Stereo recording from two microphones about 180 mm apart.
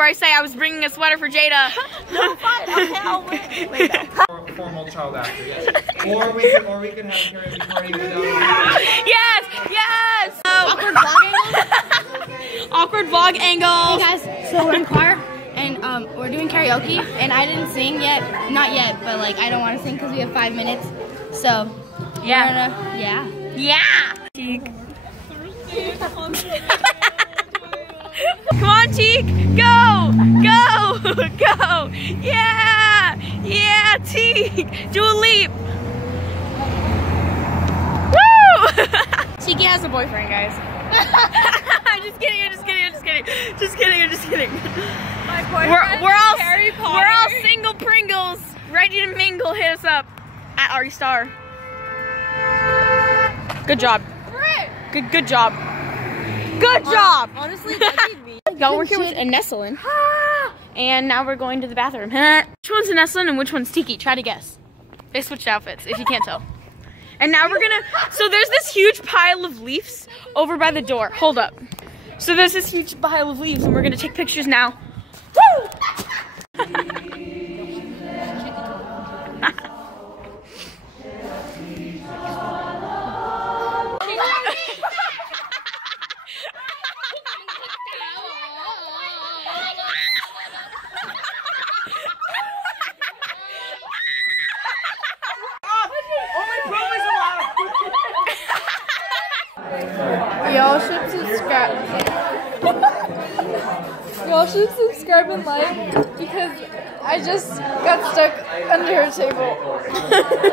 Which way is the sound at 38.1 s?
Centre (ahead or behind).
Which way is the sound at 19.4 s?
45° left (ahead or behind).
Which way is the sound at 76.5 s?
Centre (ahead or behind).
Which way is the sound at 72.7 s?
25° right (ahead or behind).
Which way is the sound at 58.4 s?
15° left (ahead or behind).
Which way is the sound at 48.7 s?
5° left (ahead or behind).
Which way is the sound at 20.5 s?
30° left (ahead or behind).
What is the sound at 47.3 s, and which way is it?
Speech, 40° right (ahead or behind).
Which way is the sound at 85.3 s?
10° right (ahead or behind).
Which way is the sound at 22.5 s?
30° left (ahead or behind).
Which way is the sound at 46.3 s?
30° right (ahead or behind).